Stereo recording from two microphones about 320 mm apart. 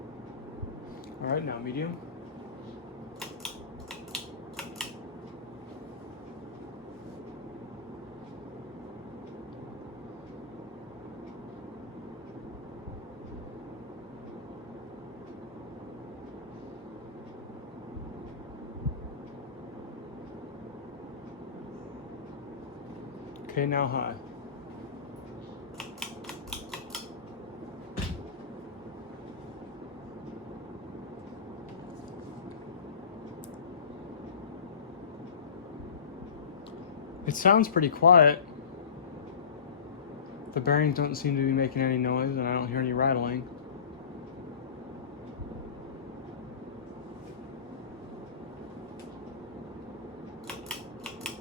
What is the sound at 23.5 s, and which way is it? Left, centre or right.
Speech, left.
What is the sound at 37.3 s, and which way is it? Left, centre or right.
Speech, left.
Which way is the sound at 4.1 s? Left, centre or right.
Centre.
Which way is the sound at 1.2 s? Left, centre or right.
Left.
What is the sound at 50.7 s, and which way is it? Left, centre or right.
Typewriter, centre.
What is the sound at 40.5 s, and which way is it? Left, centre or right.
Speech, left.